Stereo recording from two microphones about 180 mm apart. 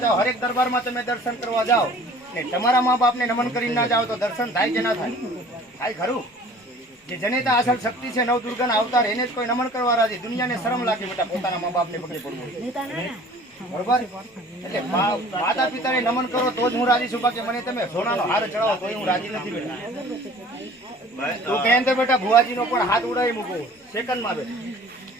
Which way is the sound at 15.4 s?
15° left (ahead or behind).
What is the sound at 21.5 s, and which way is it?
A man's voice, 10° left (ahead or behind).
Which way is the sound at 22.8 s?
20° left (ahead or behind).